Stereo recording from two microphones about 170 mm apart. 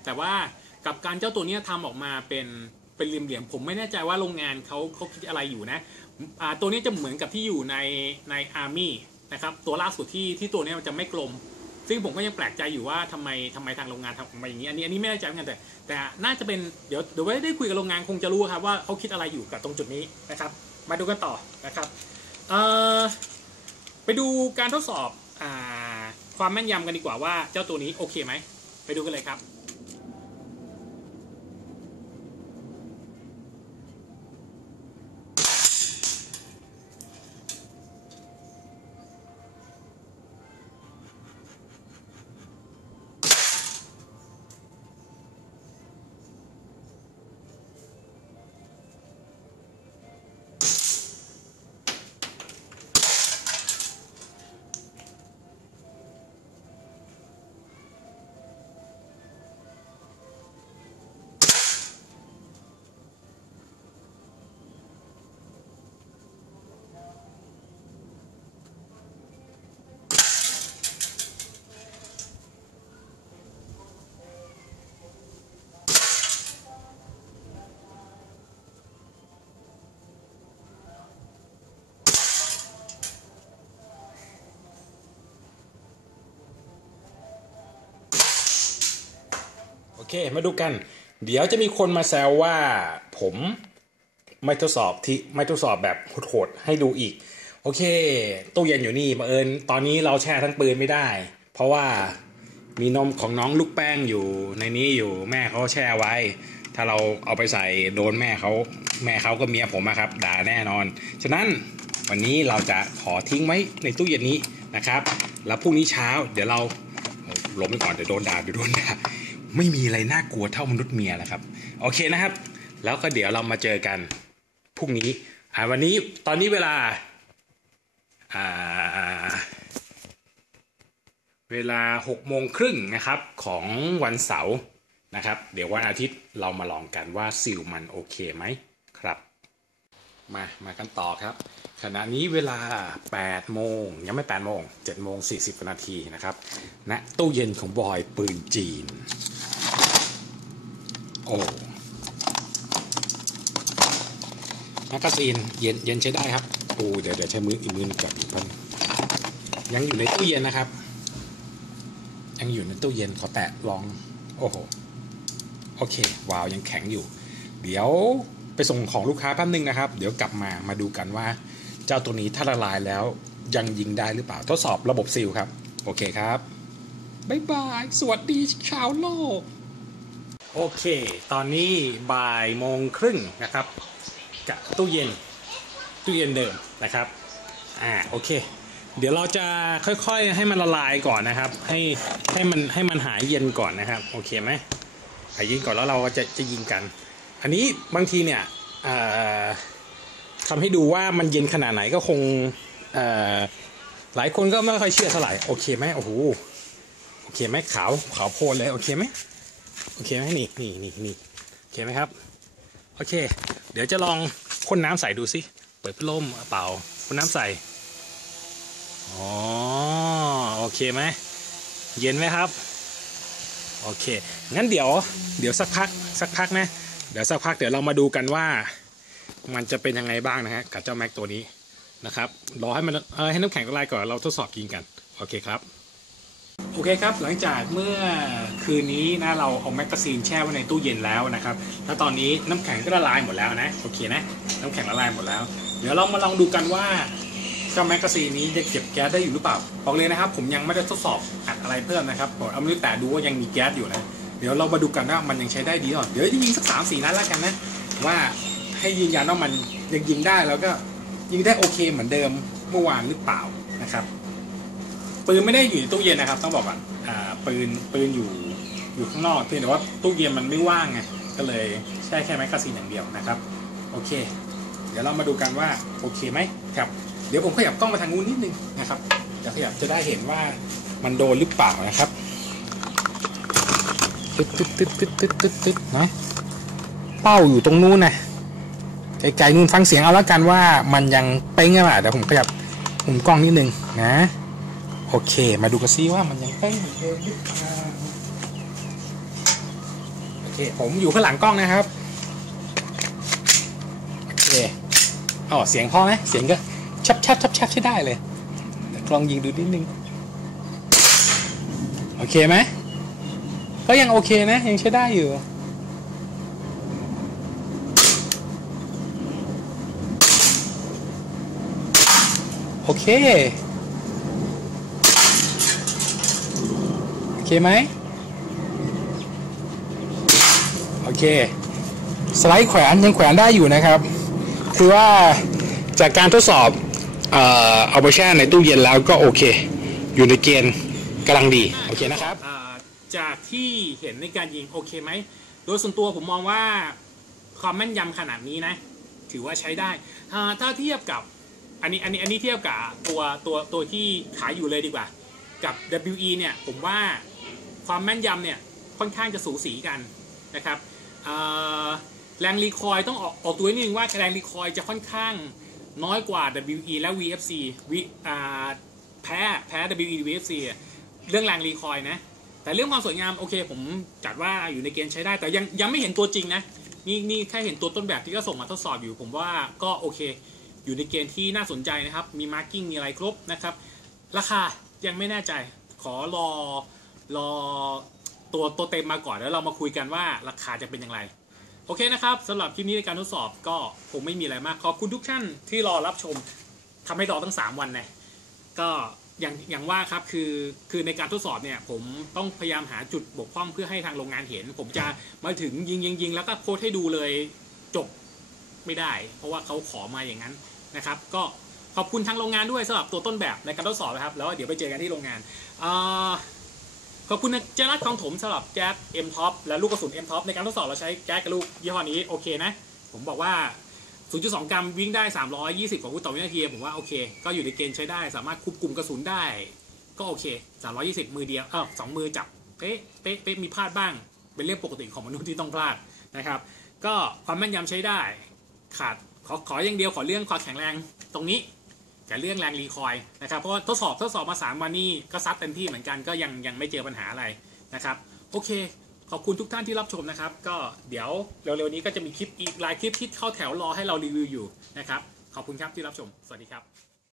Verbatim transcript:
แต่ว่ากับการเจ้าตัวนี้ทำออกมาเป็นเป็นเหลี่ยมๆผมไม่แน่ใจว่าโรงงานเขาเขาคิดอะไรอยู่นะอ่าตัวนี้จะเหมือนกับที่อยู่ในใน Army นะครับตัวล่าสุดที่ที่ตัวนี้มันจะไม่กลมซึ่งผมก็ยังแปลกใจอยู่ว่าทำไมทำไมทางโรงงานทำออกมาอย่างนี้อันนี้อันนี้ไม่แน่ใจเหมือนกันแต่แต่น่าจะเป็นเดี๋ยวเดี๋ยวไว้ได้คุยกับโรงงานคงจะรู้ครับว่าเขาคิดอะไรอยู่กับตรงจุดนี้นะครับมาดูกันต่อนะครับเอ่อไปดูการทดสอบอ่าความแม่นยำกันดีกว่าว่าเจ้าตัวนี้โอเคไหมไปดูกันเลยครับโอเคมาดูกันเดี๋ยวจะมีคนมาแซวว่าผมไม่ทดสอบที่ไม่ทดสอบแบบโหดๆให้ดูอีกโอเคตู้เย็นอยู่นี่บังเอิญตอนนี้เราแช่ทั้งปืนไม่ได้เพราะว่ามีนมของน้องลูกแป้งอยู่ในนี้อยู่แม่เขาแช่ไว้ถ้าเราเอาไปใส่โดนแม่เขาแม่เขาก็เมียผมนะครับด่าแน่นอนฉะนั้นวันนี้เราจะขอทิ้งไว้ในตู้เย็นนี้นะครับแล้วพรุ่งนี้เช้าเดี๋ยวเราล้มไปก่อนเดี๋ยวโดนด่าเดี๋ยวโดนด่าไม่มีอะไรน่ากลัวเท่ามนุษย์เมียแล้วครับโอเคนะครับแล้วก็เดี๋ยวเรามาเจอกันพรุ่งนี้อ่าวันนี้ตอนนี้เวลาอ่าเวลาหกโมงครึ่งนะครับของวันเสาร์นะครับเดี๋ยววันอาทิตย์เรามาลองกันว่าซิลมันโอเคไหมครับมามากันต่อครับขณะนี้เวลาแปดโมงยังไม่แปดโมงเจ็ดโมงสี่สิบนาทีนะครับณตู้เย็นของบอยปืนจีนโอ้แมกกาซีนเย็นเย็นใช้ได้ครับโอ้เดี๋ยวเดี๋ยวใช้มืออีกมือนึงก่อนพันยังอยู่ในตู้เย็นนะครับยังอยู่ในตู้เย็นขอแตะลองโอ้โหโอเควาวยังแข็งอยู่เดี๋ยวไปส่งของลูกค้าแป๊บนึงนะครับเดี๋ยวกลับมามาดูกันว่าเจ้าตัวนี้ถ้าละลายแล้วยังยิงได้หรือเปล่าทดสอบระบบซีลครับโอเคครับบ๊ายบายสวัสดีชาวโลกโอเคตอนนี้บ่ายโมงครึ่งนะครับกับตู้เย็นตู้เย็นเดิมนะครับอ่าโอเคเดี๋ยวเราจะค่อยๆให้มันละลายก่อนนะครับให้ให้มันให้มันหายเย็นก่อนนะครับโอเคไหมหายเย็นก่อนแล้วเราก็จะจะยิงกันอันนี้บางทีเนี่ยทำให้ดูว่ามันเย็นขนาดไหนก็คงหลายคนก็ไม่ค่อยเชื่อเท่าไหร่โอเคไหมโอ้โหโอเคไหมขาวขาวโพลนเลยโอเคไหมโอเคไหมนี่นี่นี่นี่โอเคไหมครับโอเคเดี๋ยวจะลองพ่นน้ำใส่ดูสิเปิดพัดลมเปล่าพ่นน้ำใส่อ๋อโอเคไหมเย็นไหมครับโอเคงั้นเดี๋ยวเดี๋ยวสักพักสักพักนะเดี๋ยวสักพักเดี๋ยวเรามาดูกันว่ามันจะเป็นยังไงบ้างนะฮะกับเจ้าแม็กตัวนี้นะครับรอให้มันให้น้ำแข็งละลายก่อนเราทดสอบยิงกันโอเคครับ โอเคครับหลังจากเมื่อคืนนี้นะเราเอาแมกกาซีนแช่ไว้ในตู้เย็นแล้วนะครับแล้วตอนนี้น้ำแข็งก็ละลายหมดแล้วนะโอเคนะน้ำแข็งละลายหมดแล้วเดี๋ยวเรามาลองดูกันว่าเจ้าแมกกาซีนนี้จะเก็บแก๊สได้อยู่หรือเปล่าบอกเลยนะครับผมยังไม่ได้ทดสอบอัดอะไรเพิ่มนะครับผมเอามือแตะดูว่ายังมีแก๊สอยู่นะเดี๋ยวเรามาดูกันว่ามันยังใช้ได้ดีหรือเปล่าเดี๋ยวจะยิงสักสามสี่นัดแล้วกันนะว่าให้ยืนยันว่ามันยังยิงได้แล้วก็ยิงได้โอเคเหมือนเดิมเมื่อวานหรือเปล่านะครับปืนไม่ได้อยู่ในตู้เย็นนะครับต้องบอกก่อนอ่าปืนปืนอยู่อยู่ข้างนอกเพียงแต่ว่าตู้เย็นมันไม่ว่างไงก็เลยใช้แค่แมกกาซีนอย่างเดียวนะครับโอเคเดี๋ยวเรามาดูกันว่าโอเคไหมครับเดี๋ยวผมขยับกล้องมาทางนู้นนิดนึงนะครับเดี๋ยวขยับจะได้เห็นว่ามันโดนหรือเปล่านะครับตึ๊ดตึ๊ดตึ๊ดตึ๊ดตึ๊ดตึ๊ดตึ๊ดนะเป้าอยู่ตรงนู้นนะไกลๆนู่นฟังเสียงเอาแล้วกันว่ามันยังเป้งหรือเปล่าเดี๋ยวผมขยับมุมกล้องนิดนึงนะโอเคมาดูกันซิว่ามันยังเป้งเหมือนเดิมหรือเปล่าโอเคผมอยู่ข้างหลังกล้องนะครับโอเคอ๋อเสียงพอไหมเสียงก็ชับชับชับชับใช้ได้เลยลองยิงดูนิดนึงโอเคไหมก็ยังโอเคนะยังใช้ได้อยู่โอเคโอเคไหมโอเคสไลด์แขวนยังแขวนได้อยู่นะครับคือว่าจากการทดสอบเอ่อเอาไปแช่ในตู้เย็นแล้วก็โอเคอยู่ในเกณฑ์กำลังดีโอเคนะครับจากที่เห็นในการยิงโอเคไหมโดยส่วนตัวผมมองว่าความแม่นยำขนาดนี้นะถือว่าใช้ได้ถ้าเทียบกับอันนี้อันนี้อันนี้เทียบกับตัวตัวตัวที่ขายอยู่เลยดีกว่ากับ ดับเบิลยู อี เนี่ยผมว่าความแม่นยำเนี่ยค่อนข้างจะสูสีกันนะครับแรงรีคอยต้องออกออกตัวนิดนึงว่าแรงรีคอยจะค่อนข้างน้อยกว่า ดับเบิลยู อี และ วี เอฟ ซี วิแพ้แพ้ ดับเบิลยู อี วี เอฟ ซี เรื่องแรงรีคอยนะแต่เรื่องความสวยงามโอเคผมจัดว่าอยู่ในเกณฑ์ใช้ได้แต่ยังยังไม่เห็นตัวจริงนะนี่นี่แค่เห็นตัวต้นแบบที่ก็ส่งมาทดสอบอยู่ผมว่าก็โอเคอยู่ในเกณฑ์ที่น่าสนใจนะครับมีมาร์กิ้งมีอะไรครบนะครับราคายังไม่แน่ใจขอรอรอตัวตัวเต็มมาก่อนแล้วเรามาคุยกันว่าราคาจะเป็นอย่างไรโอเคนะครับสำหรับคลิปนี้ในการทดสอบก็ผมไม่มีอะไรมากขอบคุณทุกท่านที่รอรับชมทำให้รอตั้งสามวันนะก็อย่างอย่างว่าครับคือคือในการทดสอบเนี่ยผมต้องพยายามหาจุดบกพร่องเพื่อให้ทางโรงงานเห็นผมจะมาถึงยิงยิงยิงแล้วก็โพสให้ดูเลยจบไม่ได้เพราะว่าเขาขอมาอย่างนั้นนะครับก็ขอบคุณทางโรงงานด้วยสำหรับตัวต้นแบบในการทดสอบนะครับแล้วเดี๋ยวไปเจอกันที่โรงงานขอบคุณเจนัทของผมสำหรับแก๊ส เอ็ม ท็อป และลูกกระสุน เอ็ม ท็อป ในการทดสอบเราใช้แก๊สกับลูกยี่ห้อนี้โอเคนะผมบอกว่า ศูนย์จุดสอง กรัมวิ่งได้สามร้อยยี่สิบกว่าฟุตต่อวินาทีผมว่าโอเคก็อยู่ในเกณฑ์ใช้ได้สามารถควบคุมกระสุนได้ก็โอเคสามร้อยยี่สิบมือเดียวเออสองมือจับเป๊ะเป๊ะเป๊ะมีพลาดบ้างเป็นเรื่องปกติของมนุษย์ที่ต้องพลาดนะครับก็ความแม่นยำใช้ได้ขาดขอขออย่างเดียวขอเรื่องความแข็งแรงตรงนี้กับเรื่องแรงรีคอยนะครับเพราะทดสอบทดสอบมาสามวันนี้ก็ซัดเต็มที่เหมือนกันก็ยังยังไม่เจอปัญหาอะไรนะครับโอเคขอบคุณทุกท่านที่รับชมนะครับก็เดี๋ยวเร็วๆนี้ก็จะมีคลิปอีกหลายคลิปที่เข้าแถวรอให้เรารีวิวอยู่นะครับขอบคุณครับที่รับชมสวัสดีครับ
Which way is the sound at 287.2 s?
15° right (ahead or behind).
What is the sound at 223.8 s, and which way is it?
Speech, 10° right (ahead or behind).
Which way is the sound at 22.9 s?
15° right (ahead or behind).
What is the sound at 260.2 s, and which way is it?
Speech, 15° right (ahead or behind).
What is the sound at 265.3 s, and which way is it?
Speech, 15° right (ahead or behind).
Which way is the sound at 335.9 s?
10° right (ahead or behind).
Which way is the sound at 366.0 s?
15° right (ahead or behind).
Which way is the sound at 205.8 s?
20° right (ahead or behind).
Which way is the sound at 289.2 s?
20° right (ahead or behind).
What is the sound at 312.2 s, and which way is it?
Speech, 5° left (ahead or behind).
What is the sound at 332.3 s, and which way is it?
A woman's voice, 15° right (ahead or behind).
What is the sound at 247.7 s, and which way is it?
Speech, 15° right (ahead or behind).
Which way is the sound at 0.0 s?
10° right (ahead or behind).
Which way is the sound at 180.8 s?
15° right (ahead or behind).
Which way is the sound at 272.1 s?
15° right (ahead or behind).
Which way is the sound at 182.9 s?
15° right (ahead or behind).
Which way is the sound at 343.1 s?
10° right (ahead or behind).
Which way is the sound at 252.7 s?
10° right (ahead or behind).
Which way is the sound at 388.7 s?
10° right (ahead or behind).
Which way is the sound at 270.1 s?
15° right (ahead or behind).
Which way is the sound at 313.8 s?
5° left (ahead or behind).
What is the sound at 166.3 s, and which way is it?
A woman's voice, 10° right (ahead or behind).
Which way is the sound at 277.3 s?
15° right (ahead or behind).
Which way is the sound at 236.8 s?
10° right (ahead or behind).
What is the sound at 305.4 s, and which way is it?
A woman's voice, 5° left (ahead or behind).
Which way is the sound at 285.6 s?
25° right (ahead or behind).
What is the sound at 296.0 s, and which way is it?
Speech, 40° right (ahead or behind).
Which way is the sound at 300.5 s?
15° right (ahead or behind).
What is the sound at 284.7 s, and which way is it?
Speech, 15° right (ahead or behind).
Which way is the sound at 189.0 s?
50° right (ahead or behind).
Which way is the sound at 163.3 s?
15° right (ahead or behind).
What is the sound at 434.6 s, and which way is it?
Speech, 15° right (ahead or behind).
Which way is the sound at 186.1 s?
25° right (ahead or behind).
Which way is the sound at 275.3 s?
20° right (ahead or behind).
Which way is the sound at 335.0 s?
25° right (ahead or behind).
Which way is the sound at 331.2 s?
10° left (ahead or behind).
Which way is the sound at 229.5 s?
10° right (ahead or behind).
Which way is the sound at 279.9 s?
40° right (ahead or behind).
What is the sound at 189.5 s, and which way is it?
Speech, 30° right (ahead or behind).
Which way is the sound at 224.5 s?
5° left (ahead or behind).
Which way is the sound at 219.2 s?
10° right (ahead or behind).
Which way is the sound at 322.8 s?
10° left (ahead or behind).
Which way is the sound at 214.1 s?
5° right (ahead or behind).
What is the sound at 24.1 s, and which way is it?
Speech, 10° right (ahead or behind).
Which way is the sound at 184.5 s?
25° right (ahead or behind).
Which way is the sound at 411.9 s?
10° right (ahead or behind).